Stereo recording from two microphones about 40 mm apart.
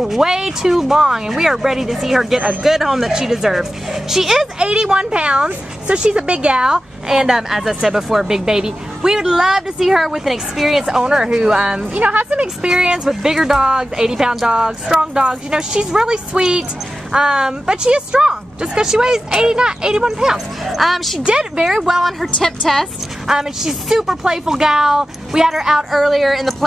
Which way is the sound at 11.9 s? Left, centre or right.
Right.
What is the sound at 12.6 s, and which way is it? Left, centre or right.
Speech, centre.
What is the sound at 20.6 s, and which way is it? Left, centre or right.
Speech, centre.